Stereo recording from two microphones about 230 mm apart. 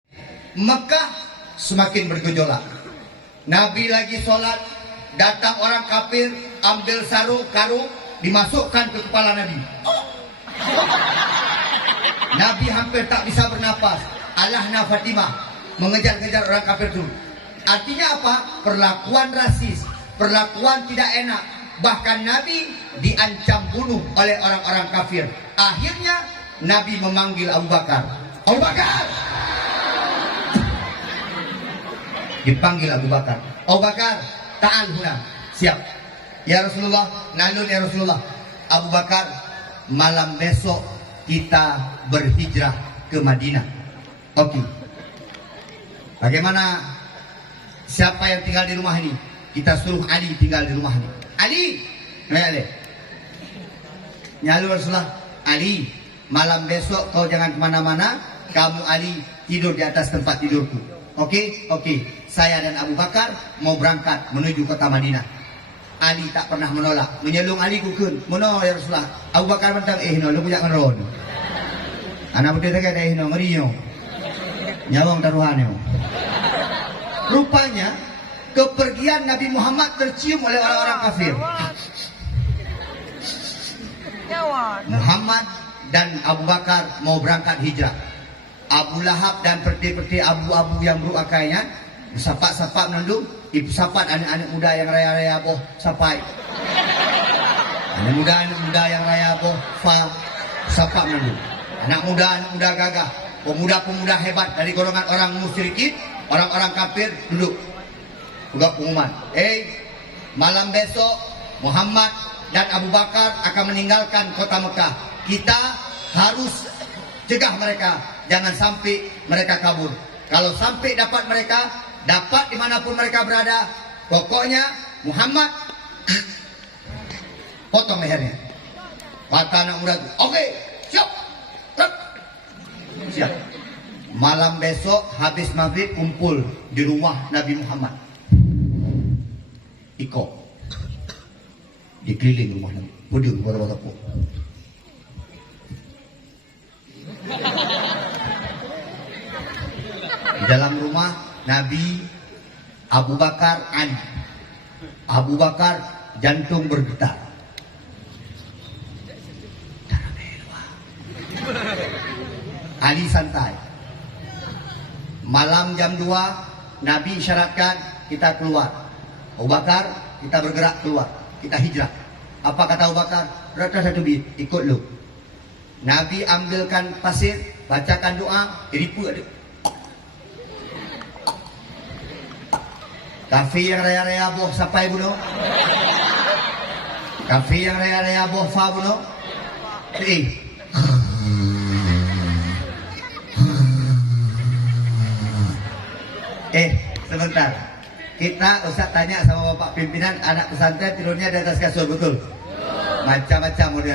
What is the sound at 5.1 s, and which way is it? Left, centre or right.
A man's voice, left.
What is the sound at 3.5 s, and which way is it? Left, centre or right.
A man's voice, left.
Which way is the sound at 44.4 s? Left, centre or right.
Left.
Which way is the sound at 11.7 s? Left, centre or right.
Right.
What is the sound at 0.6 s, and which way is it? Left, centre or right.
A man's voice, left.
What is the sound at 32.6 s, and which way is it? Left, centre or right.
A man's voice, left.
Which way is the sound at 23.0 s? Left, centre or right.
Left.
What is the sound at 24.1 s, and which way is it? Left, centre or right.
A man's voice, left.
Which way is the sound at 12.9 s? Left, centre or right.
Left.